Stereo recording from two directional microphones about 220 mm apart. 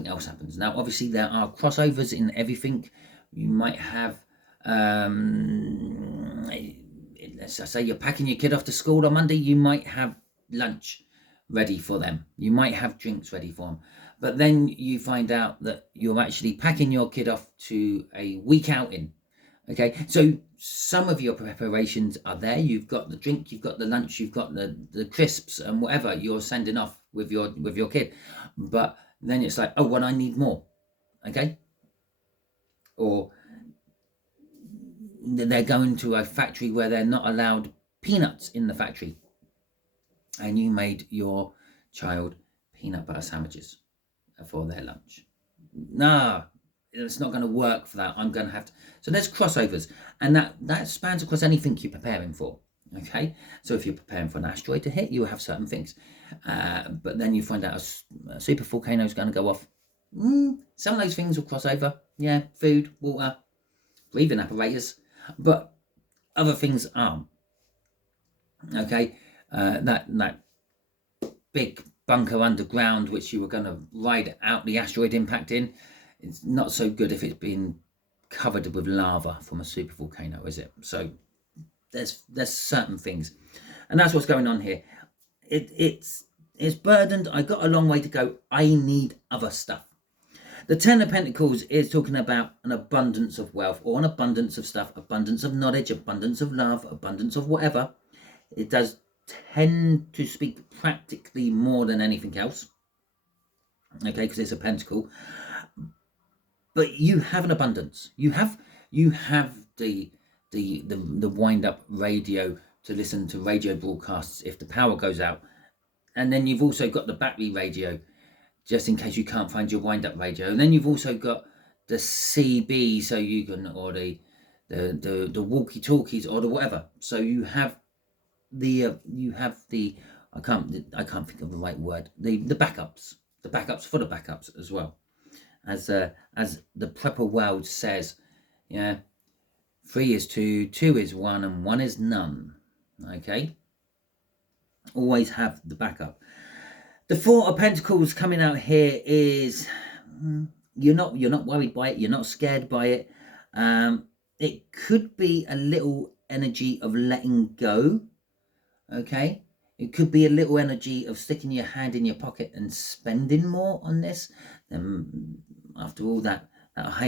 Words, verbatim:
else happens. Now, obviously, there are crossovers in everything. You might have, um, let's say you're packing your kid off to school on Monday, you might have lunch ready for them. You might have drinks ready for them. But then you find out that you're actually packing your kid off to a week outing. Okay, so some of your preparations are there. You've got the drink, you've got the lunch, you've got the, the crisps and whatever you're sending off with your with your kid. But then it's like, oh, well, I need more. Okay. Or they're going to a factory where they're not allowed peanuts in the factory. And you made your child peanut butter sandwiches for their lunch. Nah, it's not going to work for that. I'm going to have to. So there's crossovers. And that, that spans across anything you're preparing for. Okay. So if you're preparing for an asteroid to hit, you have certain things. Uh, but then you find out a, a super volcano is going to go off. Mm, some of those things will cross over. Yeah. Food, water, breathing apparatus. But other things aren't. Okay. Uh, that that big bunker underground, which you were going to ride out the asteroid impact in, it's not so good if it's been covered with lava from a supervolcano, is it? So there's there's certain things, and that's what's going on here. It it's it's burdened. I got a long way to go. I need other stuff. The Ten of Pentacles is talking about an abundance of wealth or an abundance of stuff, abundance of knowledge, abundance of love, abundance of whatever. It does tend to speak practically more than anything else, okay, because it's a pentacle. But you have an abundance. You have you have the the the, the wind up radio to listen to radio broadcasts if the power goes out, and then you've also got the battery radio just in case you can't find your wind up radio, and then you've also got the C B so you can, or the the the, the walkie talkies or the whatever. So you have the uh, you have the I can't I can't think of the right word the the backups the backups for the backups as well, as uh, as the Prepper World says, yeah, three is two, two is one, and one is none. Okay, always have the backup. The Four of Pentacles coming out here is you're not you're not worried by it, you're not scared by it. Um, it could be a little energy of letting go. Okay, it could be a little energy of sticking your hand in your pocket and spending more on this. Um, after all that, that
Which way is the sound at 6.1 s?
50° right (ahead or behind).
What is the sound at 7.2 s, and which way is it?
Speech, 50° right (ahead or behind).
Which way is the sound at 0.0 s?
50° right (ahead or behind).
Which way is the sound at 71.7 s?
50° right (ahead or behind).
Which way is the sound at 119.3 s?
50° right (ahead or behind).